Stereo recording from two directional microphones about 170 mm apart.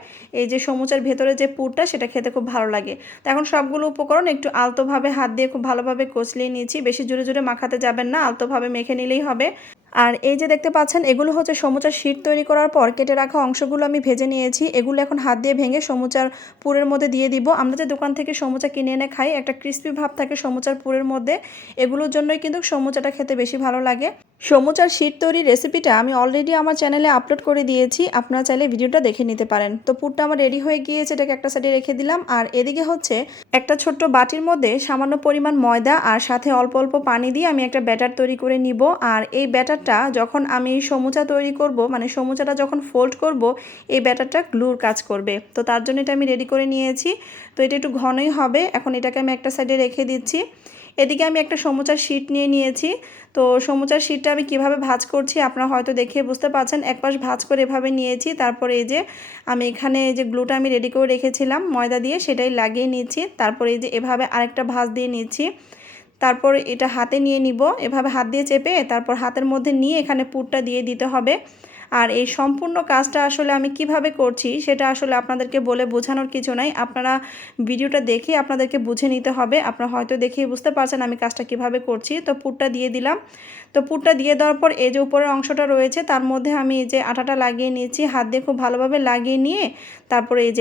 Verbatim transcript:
এই যে সমুচার ভেতরে যে পুরটা সেটা খেতে খুব ভালো লাগে। তো এখন সবগুলো উপকরণ একটু আলতোভাবে হাত দিয়ে খুব ভালোভাবে কচলিয়ে নিয়েছি। বেশি জোরে জোরে মাখাতে যাবেন না, আলতোভাবে মেখে নিলেই হবে। আর এই যে দেখতে পাচ্ছেন এগুলো হচ্ছে সমুচার শীট তৈরি করার পর কেটে রাখা অংশগুলো আমি ভেজে নিয়েছি। এগুলো এখন হাত দিয়ে ভেঙে সমুচার পুরের মধ্যে দিয়ে দিব। আমরা যে দোকান থেকে সমুচা কিনে এনে খাই, একটা ক্রিস্পি ভাব থাকে সমুচার পুরের মধ্যে, এগুলোর জন্যই কিন্তু সমুচাটা খেতে বেশি ভালো লাগে। সমুচার শীট তৈরির রেসিপিটা আমি অলরেডি আমার চ্যানেলে আপলোড করে দিয়েছি, আপনারা চাইলে ভিডিওটা দেখে নিতে পারেন। তো পুরটা আমার রেডি হয়ে গিয়েছে, এটাকে একটা সাইডে রেখে দিলাম। আর এদিকে হচ্ছে একটা ছোট্ট বাটির মধ্যে সামান্য পরিমাণ ময়দা আর সাথে অল্প অল্প পানি দিয়ে আমি একটা ব্যাটার তৈরি করে নিব। আর এই ব্যাটারটা যখন আমি সমুচা তৈরি করব, মানে সমুচাটা যখন ফোল্ড করব, এই ব্যাটারটা গ্লুর কাজ করবে। তো তার জন্য এটা আমি রেডি করে নিয়েছি। তো এটা একটু ঘনই হবে। এখন এটাকে আমি একটা সাইডে রেখে দিচ্ছি। এদিকে আমি একটা সমুচার শীট নিয়ে নিয়েছি। তো সমুচার শীটটা আমি কিভাবে ভাঁজ করছি আপনারা হয়তো দেখে বুঝতে পারছেন। এক পাশ ভাঁজ করে এভাবে নিয়েছি, তারপরে এই যে আমি এখানে যে গ্লুটা আমি রেডি করে রেখেছিলাম ময়দা দিয়ে, সেটাই লাগিয়ে নিচ্ছি। তারপরে এই যে এভাবে আরেকটা ভাঁজ দিয়ে নিচ্ছি। তারপর এটা হাতে নিয়ে নিব, এভাবে হাত দিয়ে চেপে তারপর হাতের মধ্যে নিয়ে এখানে পুরটা দিয়ে দিতে হবে। আর এই সম্পূর্ণ কাজটা আসলে আমি কিভাবে করছি সেটা আসলে আপনাদেরকে বলে বোঝানোর কিছু নাই, আপনারা ভিডিওটা দেখে আপনাদেরকে বুঝে নিতে হবে। আপনারা হয়তো দেখেই বুঝতে পারছেন আমি কাজটা কিভাবে করছি। তো পুরটা দিয়ে দিলাম। তো পুরটা দিয়ে দেওয়ার পর এই যে উপরের অংশটা রয়েছে তার মধ্যে আমি এই যে আটাটা লাগিয়ে নিয়েছি, হাত দিয়ে খুব ভালোভাবে লাগিয়ে নিয়ে তারপরে এই যে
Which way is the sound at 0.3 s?
10° left (ahead or behind).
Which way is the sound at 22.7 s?
10° left (ahead or behind).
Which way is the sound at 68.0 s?
15° left (ahead or behind).